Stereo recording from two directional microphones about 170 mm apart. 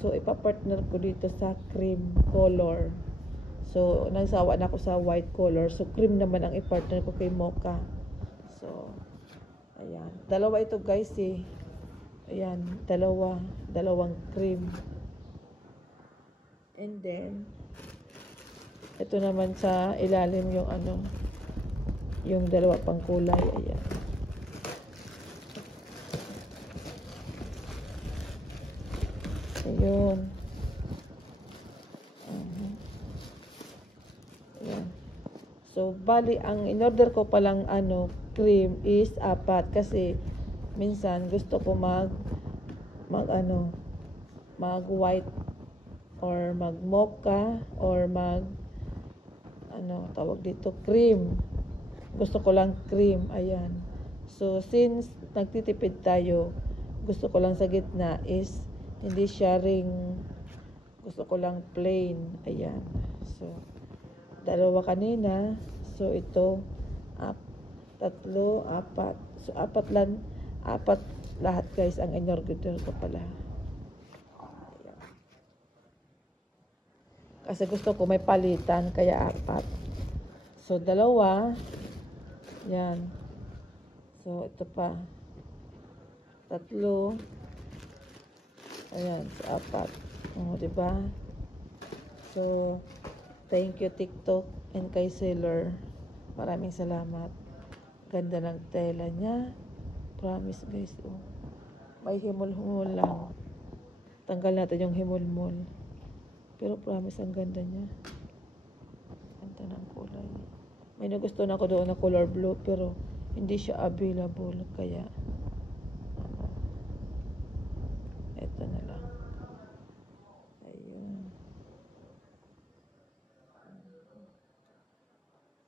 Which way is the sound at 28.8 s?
Centre (ahead or behind).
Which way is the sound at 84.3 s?
35° left (ahead or behind).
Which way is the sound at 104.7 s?
5° left (ahead or behind).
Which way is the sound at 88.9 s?
25° left (ahead or behind).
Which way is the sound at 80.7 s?
25° left (ahead or behind).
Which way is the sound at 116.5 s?
25° right (ahead or behind).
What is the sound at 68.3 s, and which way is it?
A woman's voice, 55° left (ahead or behind).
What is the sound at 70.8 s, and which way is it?
A woman's voice, centre (ahead or behind).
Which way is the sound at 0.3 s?
10° left (ahead or behind).